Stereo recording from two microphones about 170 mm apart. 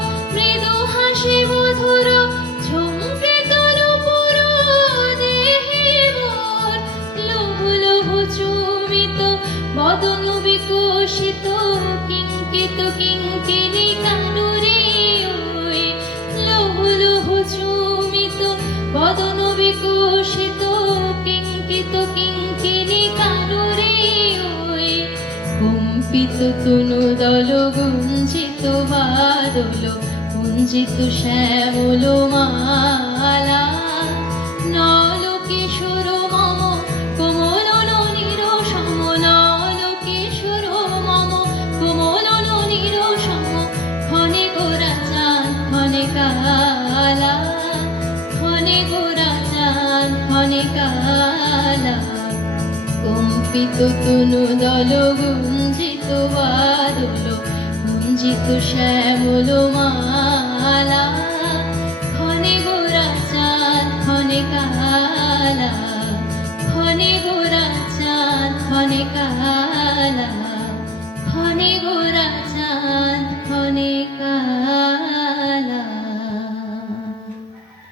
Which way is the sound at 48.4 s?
30° left (ahead or behind).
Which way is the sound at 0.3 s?
30° left (ahead or behind).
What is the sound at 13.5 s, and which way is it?
Music, 30° left (ahead or behind).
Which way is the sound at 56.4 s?
30° left (ahead or behind).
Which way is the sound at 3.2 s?
30° left (ahead or behind).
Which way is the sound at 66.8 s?
30° left (ahead or behind).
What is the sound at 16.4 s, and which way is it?
Music, 30° left (ahead or behind).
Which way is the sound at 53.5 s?
30° left (ahead or behind).